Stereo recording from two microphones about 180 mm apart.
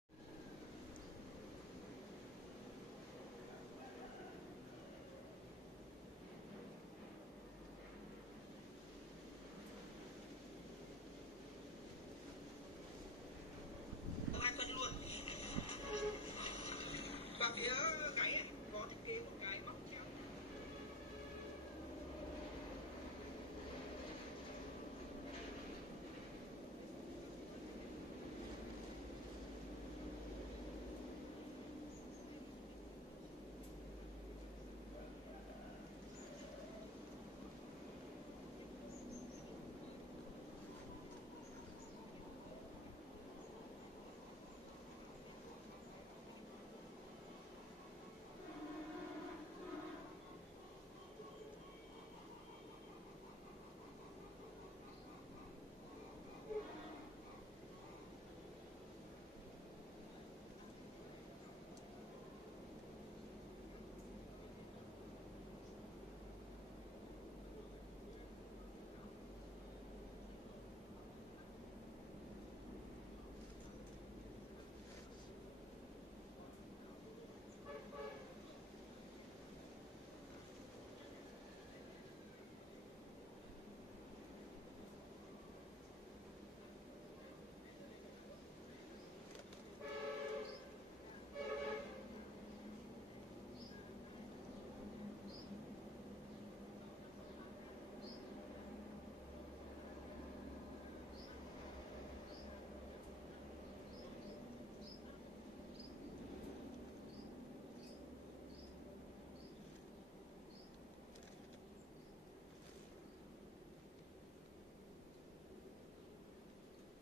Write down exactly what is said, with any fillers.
Và phía gáy có thiết kế một cái móc chéo.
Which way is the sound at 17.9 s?
35° left (ahead or behind).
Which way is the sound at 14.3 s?
35° left (ahead or behind).